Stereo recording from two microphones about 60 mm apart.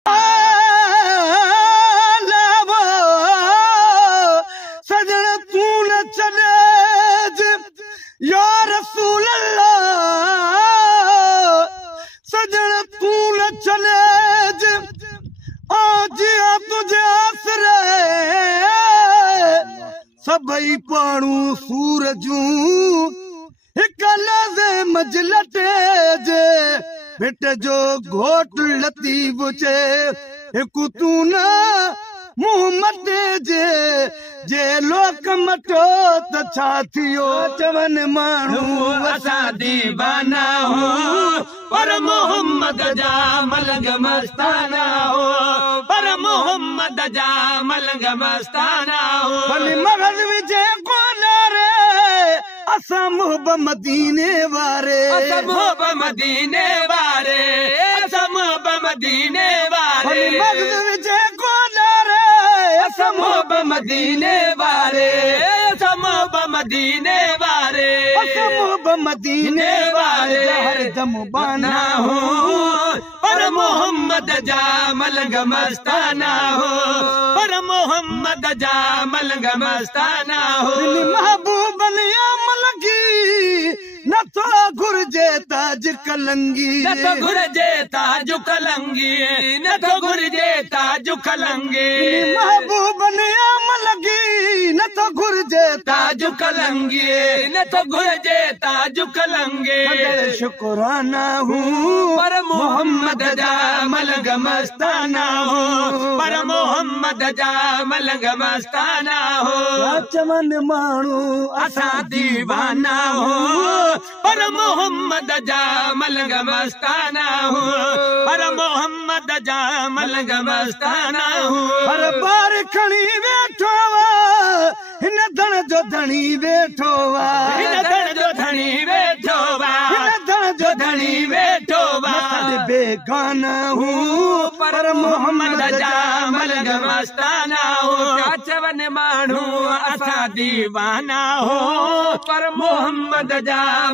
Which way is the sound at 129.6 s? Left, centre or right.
Centre.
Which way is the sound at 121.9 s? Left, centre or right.
Right.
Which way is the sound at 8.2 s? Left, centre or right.
Right.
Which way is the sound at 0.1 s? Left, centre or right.
Right.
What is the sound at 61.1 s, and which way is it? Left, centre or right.
Music, right.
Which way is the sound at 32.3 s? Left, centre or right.
Right.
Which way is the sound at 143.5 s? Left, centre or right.
Centre.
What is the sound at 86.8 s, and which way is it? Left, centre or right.
Speech, left.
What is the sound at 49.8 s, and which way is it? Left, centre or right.
Music, right.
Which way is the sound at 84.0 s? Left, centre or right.
Right.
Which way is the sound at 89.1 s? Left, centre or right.
Centre.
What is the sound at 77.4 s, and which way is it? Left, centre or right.
Speech, centre.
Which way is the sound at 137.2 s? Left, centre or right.
Centre.